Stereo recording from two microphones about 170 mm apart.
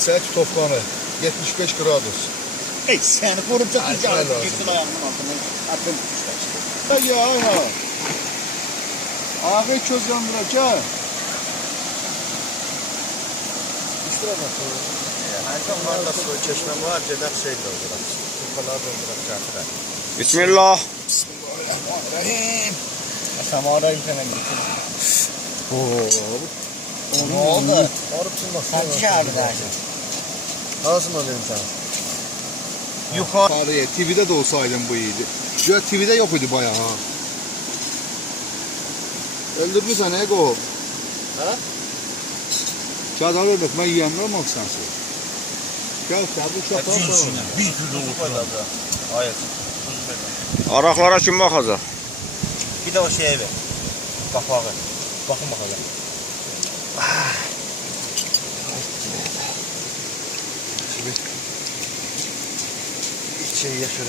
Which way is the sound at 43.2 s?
40° left (ahead or behind).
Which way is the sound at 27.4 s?
55° left (ahead or behind).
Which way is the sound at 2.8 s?
45° right (ahead or behind).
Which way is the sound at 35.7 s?
55° left (ahead or behind).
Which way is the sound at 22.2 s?
60° left (ahead or behind).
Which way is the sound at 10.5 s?
50° left (ahead or behind).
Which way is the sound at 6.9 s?
50° left (ahead or behind).